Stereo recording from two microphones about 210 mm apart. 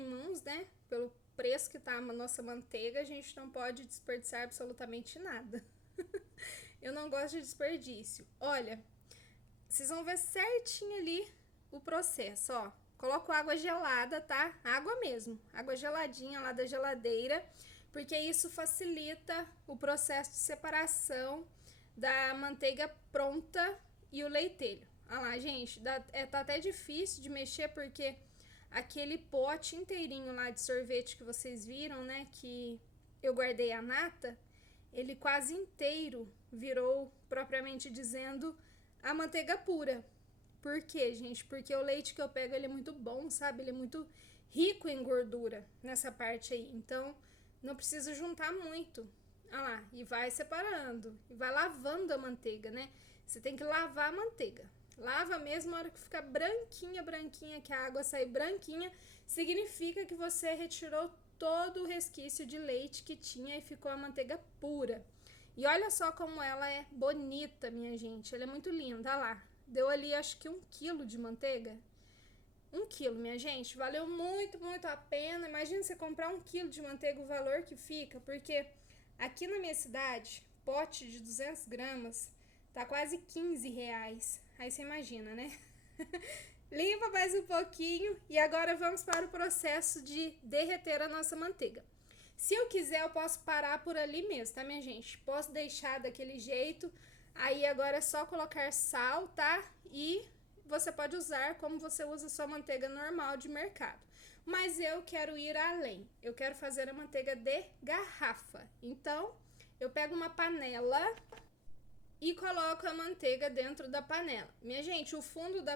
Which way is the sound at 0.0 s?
15° left (ahead or behind).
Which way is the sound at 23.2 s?
15° left (ahead or behind).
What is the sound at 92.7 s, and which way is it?
A woman's voice, 15° left (ahead or behind).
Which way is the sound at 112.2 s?
15° left (ahead or behind).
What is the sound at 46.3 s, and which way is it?
A woman's voice, 15° left (ahead or behind).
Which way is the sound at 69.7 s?
15° left (ahead or behind).